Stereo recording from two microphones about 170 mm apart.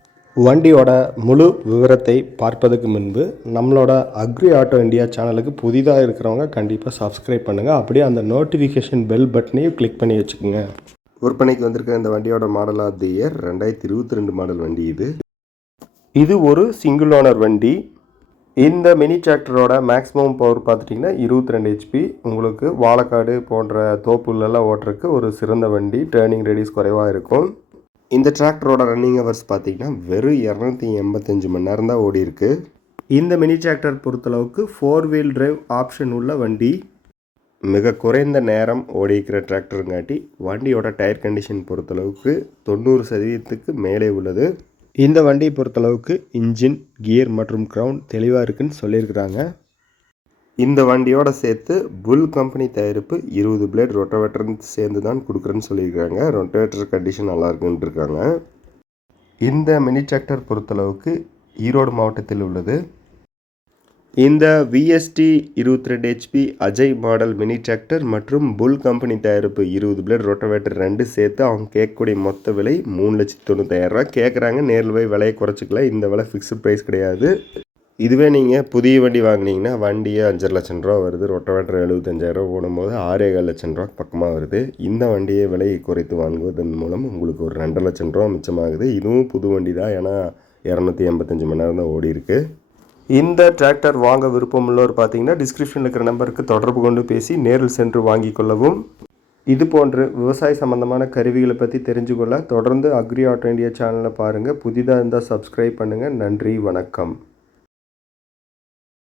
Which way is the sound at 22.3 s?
5° left (ahead or behind).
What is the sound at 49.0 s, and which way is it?
Speech, 20° left (ahead or behind).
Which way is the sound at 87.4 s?
10° left (ahead or behind).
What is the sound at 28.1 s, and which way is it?
Speech, 20° left (ahead or behind).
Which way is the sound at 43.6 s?
15° left (ahead or behind).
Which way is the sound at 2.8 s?
30° right (ahead or behind).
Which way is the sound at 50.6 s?
15° left (ahead or behind).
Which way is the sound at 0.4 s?
10° right (ahead or behind).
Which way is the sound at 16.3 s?
5° left (ahead or behind).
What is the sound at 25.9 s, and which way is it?
Speech, 15° right (ahead or behind).